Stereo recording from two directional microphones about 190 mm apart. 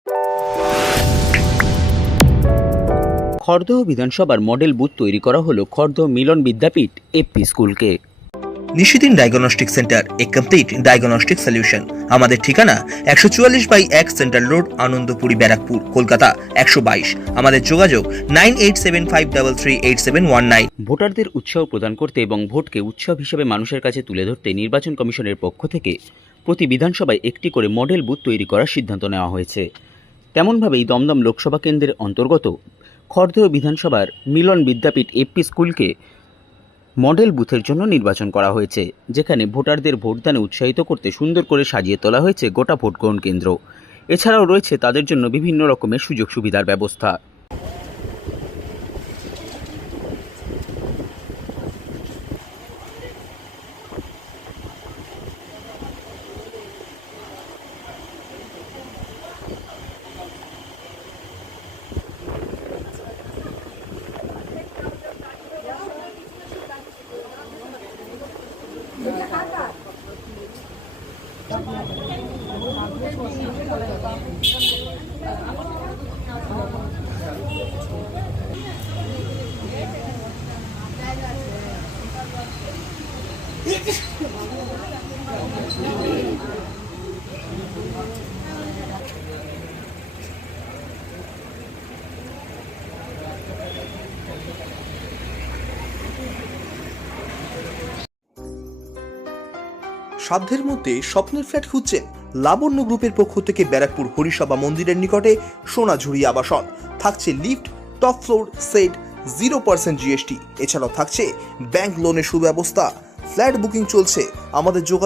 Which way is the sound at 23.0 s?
10° left (ahead or behind).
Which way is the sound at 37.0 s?
20° left (ahead or behind).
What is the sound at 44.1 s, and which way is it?
Speech, 15° left (ahead or behind).